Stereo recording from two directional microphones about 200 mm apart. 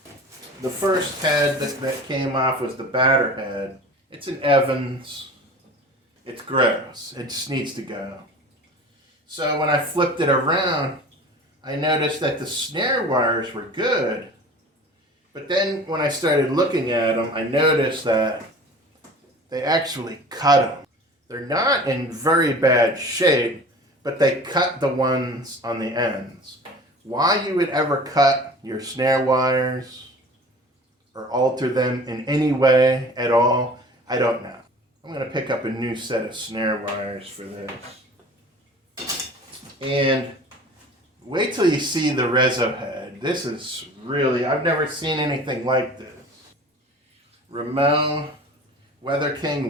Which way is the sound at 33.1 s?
20° right (ahead or behind).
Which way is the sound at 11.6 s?
20° right (ahead or behind).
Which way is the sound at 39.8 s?
25° right (ahead or behind).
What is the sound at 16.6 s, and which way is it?
Speech, 20° right (ahead or behind).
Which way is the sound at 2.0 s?
20° right (ahead or behind).